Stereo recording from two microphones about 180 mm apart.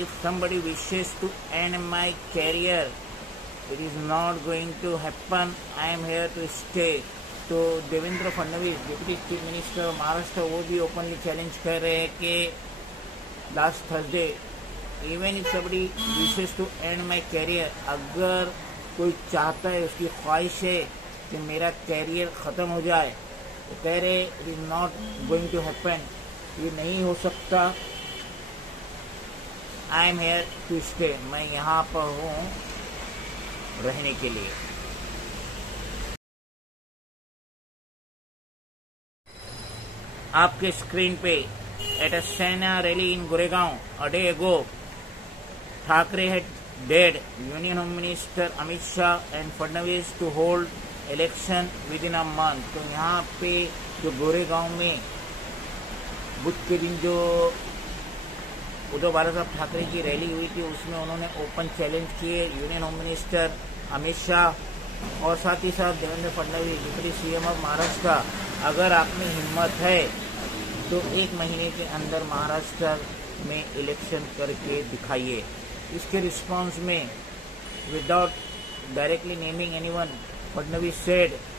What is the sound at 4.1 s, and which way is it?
Speech, 15° right (ahead or behind).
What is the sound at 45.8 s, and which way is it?
Speech, 10° right (ahead or behind).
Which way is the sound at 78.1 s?
15° right (ahead or behind).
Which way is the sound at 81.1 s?
10° right (ahead or behind).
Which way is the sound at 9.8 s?
25° right (ahead or behind).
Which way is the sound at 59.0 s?
15° right (ahead or behind).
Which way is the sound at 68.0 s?
15° right (ahead or behind).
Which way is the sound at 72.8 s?
15° right (ahead or behind).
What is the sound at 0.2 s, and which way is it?
Speech, 15° right (ahead or behind).